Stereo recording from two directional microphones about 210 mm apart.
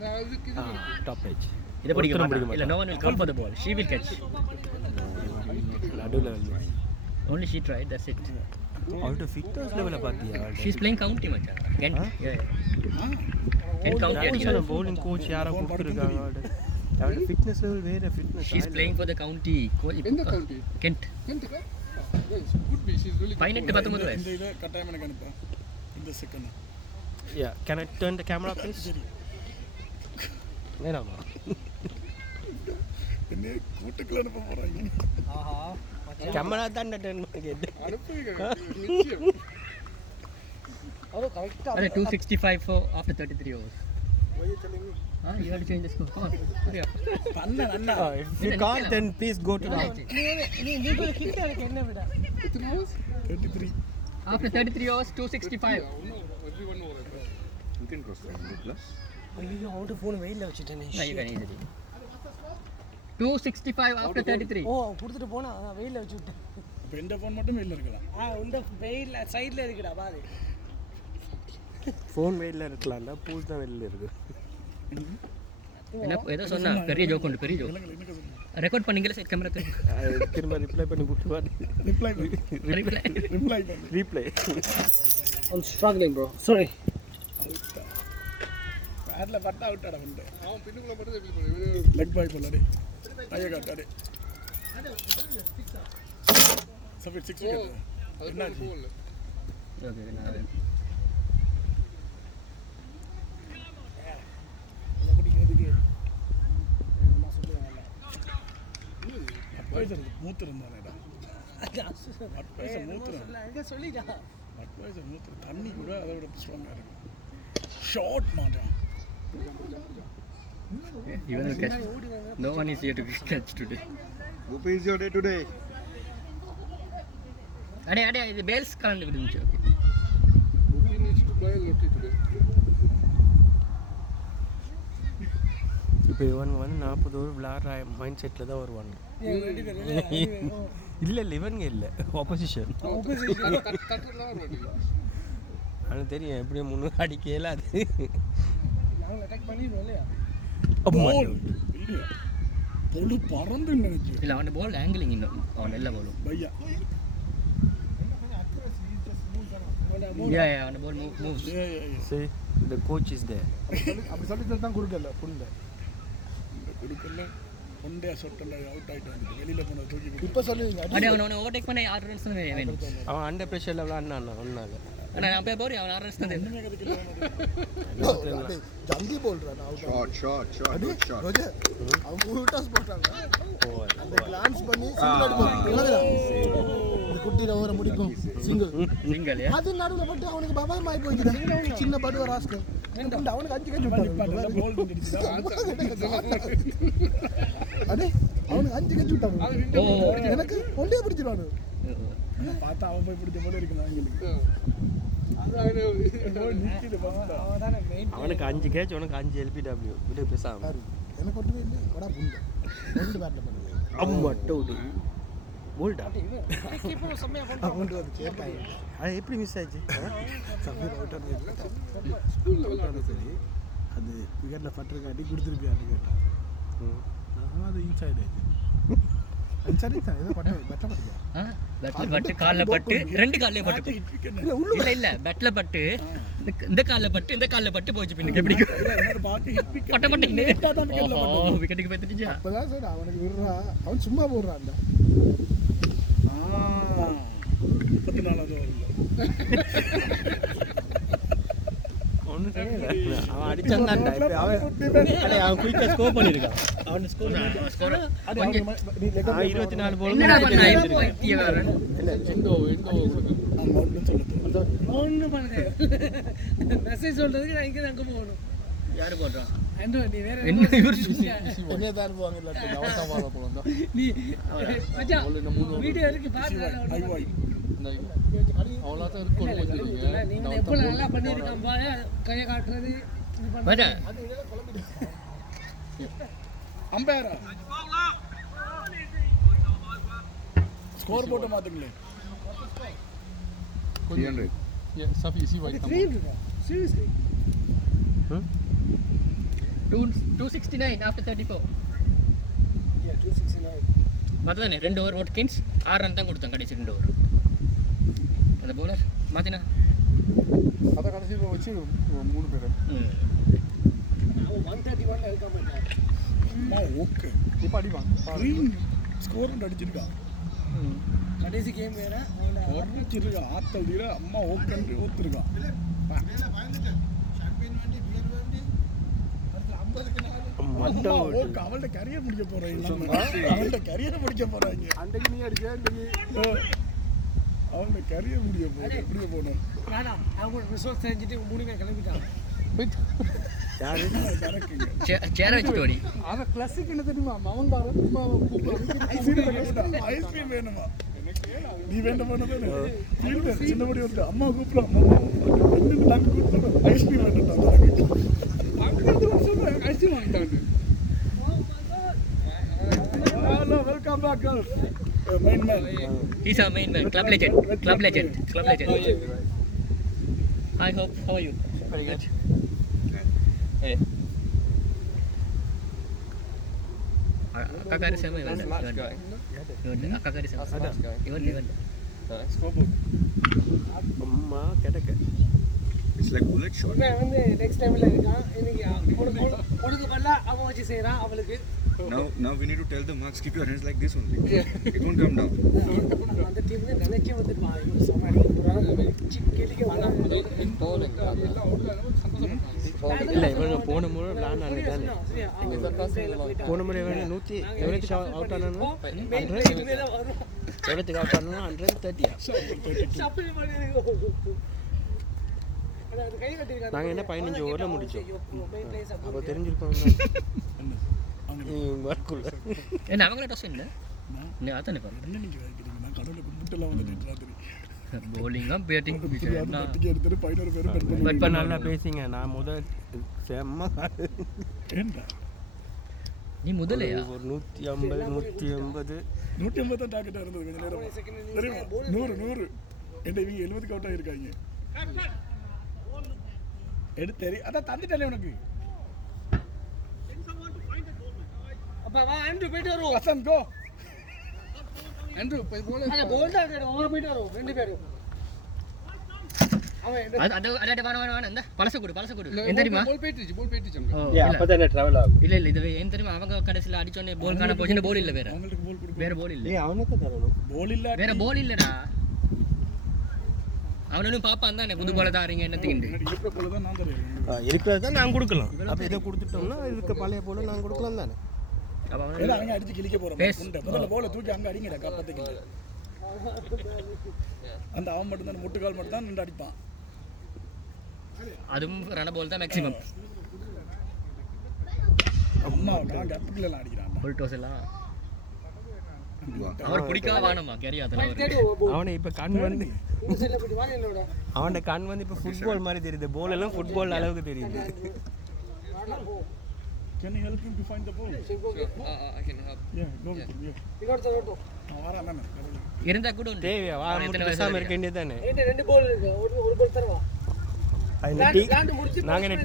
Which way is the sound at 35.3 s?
10° left (ahead or behind).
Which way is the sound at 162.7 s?
5° right (ahead or behind).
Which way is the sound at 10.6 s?
55° right (ahead or behind).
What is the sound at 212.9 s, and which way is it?
Speech, 55° right (ahead or behind).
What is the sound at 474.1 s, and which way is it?
Speech, 50° right (ahead or behind).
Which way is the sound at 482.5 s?
45° left (ahead or behind).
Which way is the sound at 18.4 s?
55° right (ahead or behind).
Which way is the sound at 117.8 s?
45° left (ahead or behind).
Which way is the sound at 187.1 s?
20° left (ahead or behind).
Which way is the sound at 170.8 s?
50° right (ahead or behind).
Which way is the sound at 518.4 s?
40° left (ahead or behind).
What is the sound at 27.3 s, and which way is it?
Speech, 5° right (ahead or behind).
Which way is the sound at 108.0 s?
15° right (ahead or behind).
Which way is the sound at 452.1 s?
55° left (ahead or behind).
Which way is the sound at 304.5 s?
60° right (ahead or behind).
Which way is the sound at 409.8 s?
55° left (ahead or behind).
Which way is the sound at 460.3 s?
55° right (ahead or behind).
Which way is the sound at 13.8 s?
60° right (ahead or behind).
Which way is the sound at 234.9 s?
50° right (ahead or behind).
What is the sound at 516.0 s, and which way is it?
Speech, 50° right (ahead or behind).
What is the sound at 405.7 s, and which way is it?
Speech, 20° left (ahead or behind).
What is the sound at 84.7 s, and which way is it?
Speech, 40° right (ahead or behind).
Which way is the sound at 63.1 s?
55° right (ahead or behind).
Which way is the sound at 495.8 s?
45° left (ahead or behind).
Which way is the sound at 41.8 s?
50° right (ahead or behind).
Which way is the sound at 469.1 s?
55° right (ahead or behind).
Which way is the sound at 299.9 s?
55° right (ahead or behind).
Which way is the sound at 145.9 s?
5° right (ahead or behind).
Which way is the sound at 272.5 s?
55° left (ahead or behind).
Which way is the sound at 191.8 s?
15° left (ahead or behind).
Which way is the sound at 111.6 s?
50° left (ahead or behind).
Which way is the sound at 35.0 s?
5° right (ahead or behind).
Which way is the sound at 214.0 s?
10° right (ahead or behind).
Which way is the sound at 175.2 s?
50° right (ahead or behind).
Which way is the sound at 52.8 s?
45° left (ahead or behind).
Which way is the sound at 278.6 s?
20° right (ahead or behind).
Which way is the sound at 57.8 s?
60° right (ahead or behind).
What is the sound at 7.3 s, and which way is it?
Speech, 60° right (ahead or behind).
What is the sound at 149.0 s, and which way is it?
Speech, 50° left (ahead or behind).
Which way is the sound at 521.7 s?
40° left (ahead or behind).